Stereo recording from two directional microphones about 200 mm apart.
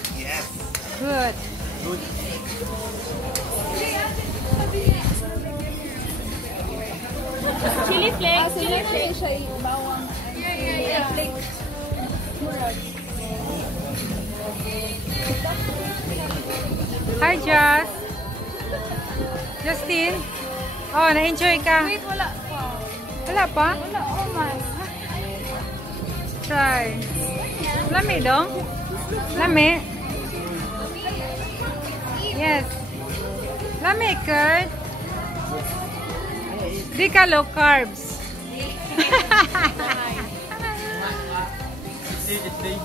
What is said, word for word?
Yes. Good. Good. Chili flakes. Chili flakes. Bawang. Yeah, yeah, yeah. Flakes. Hi, Jazz. Justin. Oh, na-enjoy ka? Wait, wala pa. Wala pa? Wala. Oh, man. Try. Lami dong? Lami? Yes. Lami, Kurt. Di ka low carbs.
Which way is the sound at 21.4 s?
Centre (ahead or behind).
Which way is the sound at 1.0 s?
10° right (ahead or behind).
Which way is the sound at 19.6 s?
Centre (ahead or behind).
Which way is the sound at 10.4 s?
45° left (ahead or behind).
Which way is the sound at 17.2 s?
Centre (ahead or behind).